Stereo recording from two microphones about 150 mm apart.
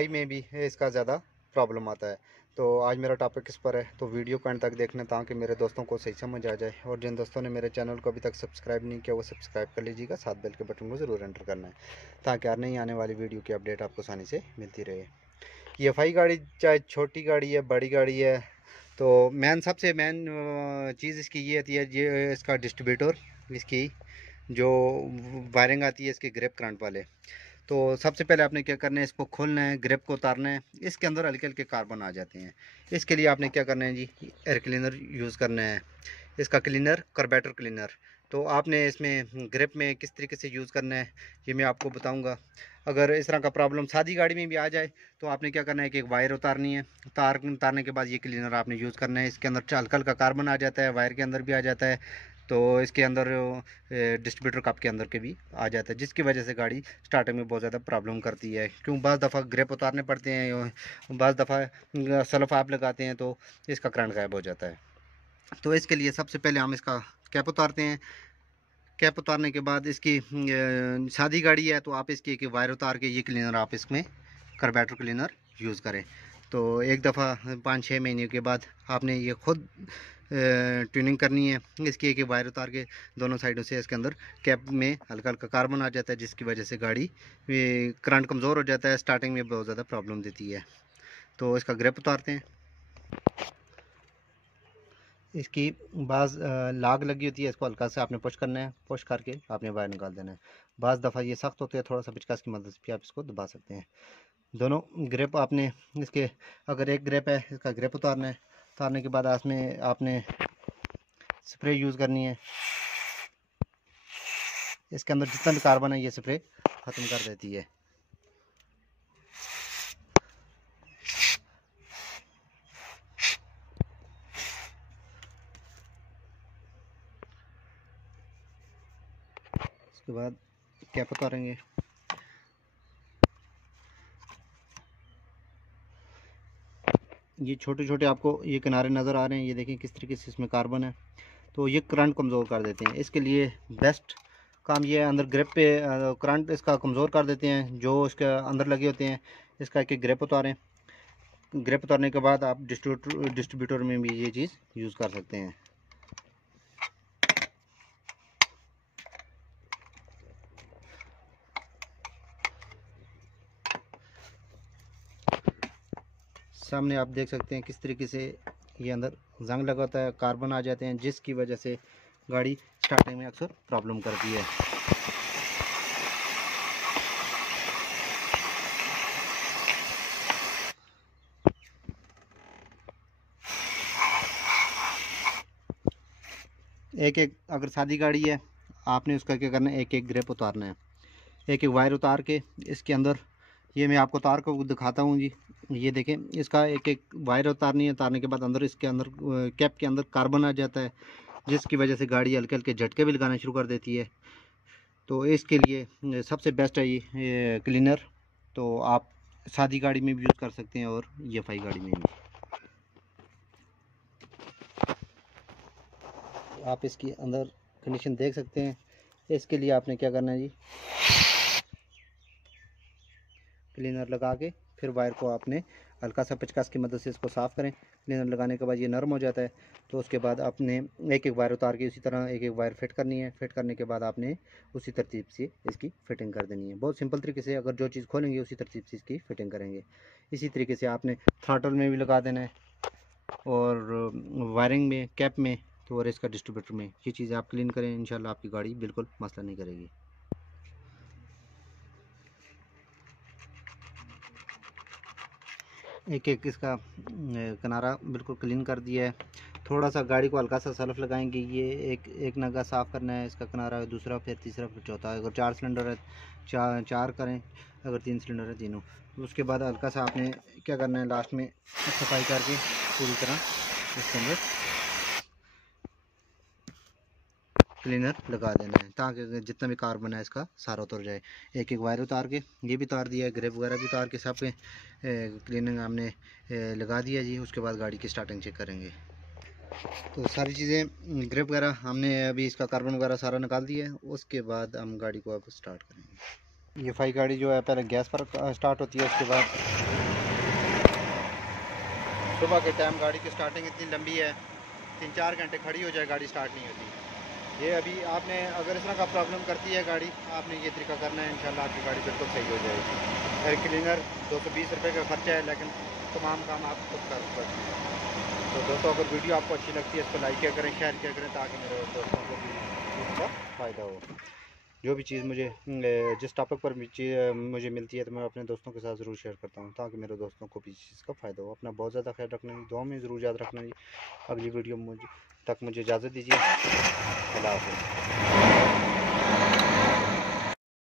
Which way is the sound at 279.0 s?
20° right (ahead or behind).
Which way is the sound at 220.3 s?
5° right (ahead or behind).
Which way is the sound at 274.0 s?
15° right (ahead or behind).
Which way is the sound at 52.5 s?
10° right (ahead or behind).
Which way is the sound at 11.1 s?
10° right (ahead or behind).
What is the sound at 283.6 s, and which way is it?
Speech, 20° right (ahead or behind).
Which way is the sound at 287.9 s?
5° left (ahead or behind).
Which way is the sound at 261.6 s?
Centre (ahead or behind).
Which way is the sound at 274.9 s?
10° right (ahead or behind).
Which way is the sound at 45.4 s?
Centre (ahead or behind).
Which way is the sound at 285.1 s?
10° right (ahead or behind).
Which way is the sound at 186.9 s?
25° right (ahead or behind).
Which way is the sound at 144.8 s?
5° right (ahead or behind).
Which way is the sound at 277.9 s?
Centre (ahead or behind).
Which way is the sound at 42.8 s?
Centre (ahead or behind).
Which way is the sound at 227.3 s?
15° left (ahead or behind).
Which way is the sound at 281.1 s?
Centre (ahead or behind).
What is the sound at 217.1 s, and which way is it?
Speech, 20° left (ahead or behind).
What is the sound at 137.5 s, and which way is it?
Speech, 5° right (ahead or behind).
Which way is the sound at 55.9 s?
Centre (ahead or behind).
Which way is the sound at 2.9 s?
10° right (ahead or behind).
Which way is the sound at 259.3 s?
5° left (ahead or behind).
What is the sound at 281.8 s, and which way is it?
Speech, 30° right (ahead or behind).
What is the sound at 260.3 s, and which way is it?
Speech, centre (ahead or behind).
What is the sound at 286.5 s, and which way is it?
Speech, 5° right (ahead or behind).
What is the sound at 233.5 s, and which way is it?
Speech, 15° left (ahead or behind).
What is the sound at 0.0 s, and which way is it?
A man's voice, 5° right (ahead or behind).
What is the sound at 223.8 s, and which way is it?
Speech, 10° left (ahead or behind).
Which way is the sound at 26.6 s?
15° right (ahead or behind).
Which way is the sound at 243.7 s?
Centre (ahead or behind).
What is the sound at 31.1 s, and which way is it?
Speech, 30° right (ahead or behind).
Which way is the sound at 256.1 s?
5° left (ahead or behind).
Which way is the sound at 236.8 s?
20° left (ahead or behind).